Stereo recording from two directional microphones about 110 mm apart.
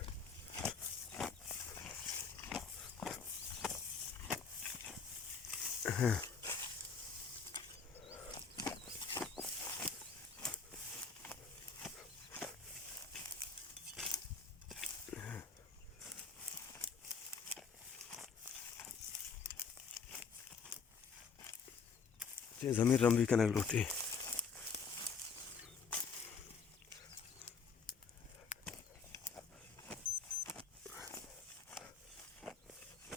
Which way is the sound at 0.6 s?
10° left (ahead or behind).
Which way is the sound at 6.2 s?
30° left (ahead or behind).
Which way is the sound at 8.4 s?
40° left (ahead or behind).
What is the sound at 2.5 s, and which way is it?
Dog, centre (ahead or behind).